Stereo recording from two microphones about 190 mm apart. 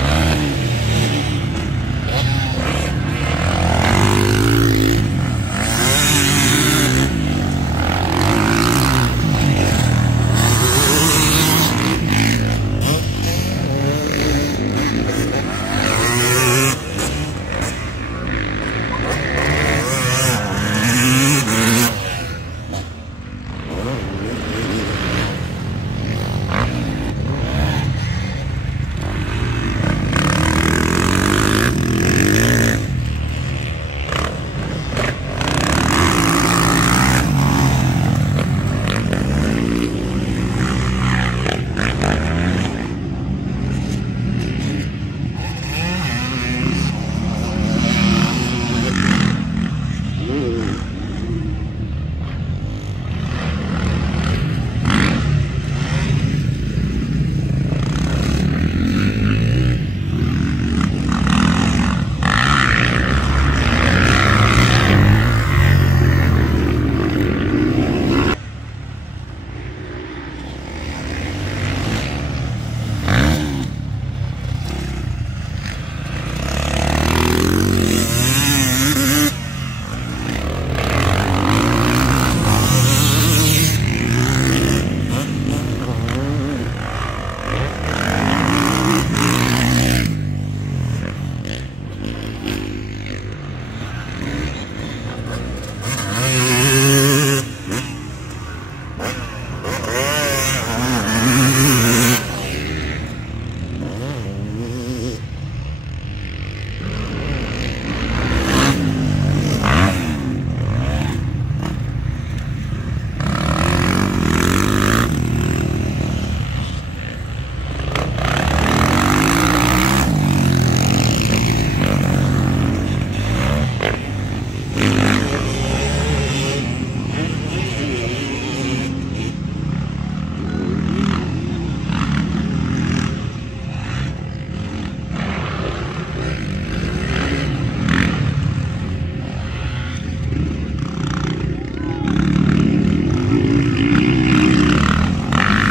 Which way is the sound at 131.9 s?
Centre (ahead or behind).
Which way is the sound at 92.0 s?
45° left (ahead or behind).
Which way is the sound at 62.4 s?
5° left (ahead or behind).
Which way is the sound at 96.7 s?
20° left (ahead or behind).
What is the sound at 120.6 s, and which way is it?
Vehicle, 55° left (ahead or behind).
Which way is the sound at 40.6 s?
15° left (ahead or behind).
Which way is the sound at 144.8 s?
5° right (ahead or behind).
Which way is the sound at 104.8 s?
50° left (ahead or behind).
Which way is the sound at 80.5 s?
Centre (ahead or behind).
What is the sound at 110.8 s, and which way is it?
Vehicle, 10° right (ahead or behind).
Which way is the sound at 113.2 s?
10° left (ahead or behind).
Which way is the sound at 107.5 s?
50° left (ahead or behind).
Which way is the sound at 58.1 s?
55° right (ahead or behind).